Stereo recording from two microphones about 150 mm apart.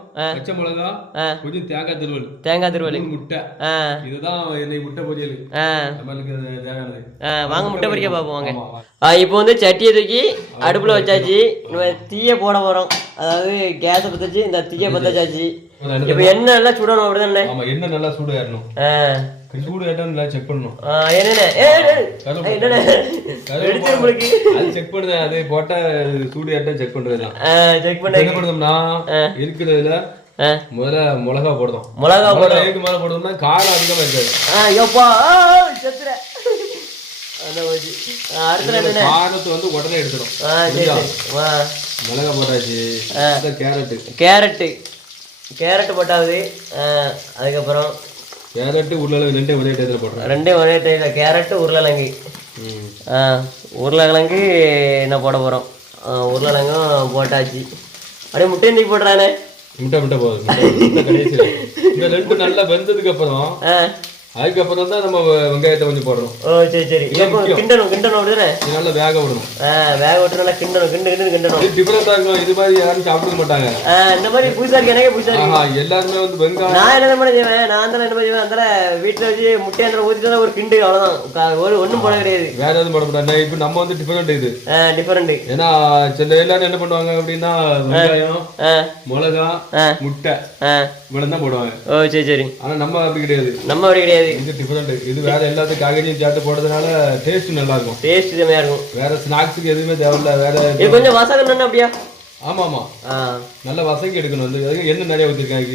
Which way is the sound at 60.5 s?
25° right (ahead or behind).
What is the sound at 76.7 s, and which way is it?
Speech, 20° right (ahead or behind).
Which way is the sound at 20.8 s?
15° right (ahead or behind).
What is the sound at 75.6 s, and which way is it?
Speech, 30° left (ahead or behind).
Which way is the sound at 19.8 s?
55° left (ahead or behind).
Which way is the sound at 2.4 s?
5° right (ahead or behind).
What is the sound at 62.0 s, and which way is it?
Speech, 45° left (ahead or behind).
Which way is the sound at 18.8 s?
15° right (ahead or behind).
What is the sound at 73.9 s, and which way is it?
Speech, 20° right (ahead or behind).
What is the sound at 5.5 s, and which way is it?
A man's voice, 5° right (ahead or behind).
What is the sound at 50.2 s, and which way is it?
Speech, 15° right (ahead or behind).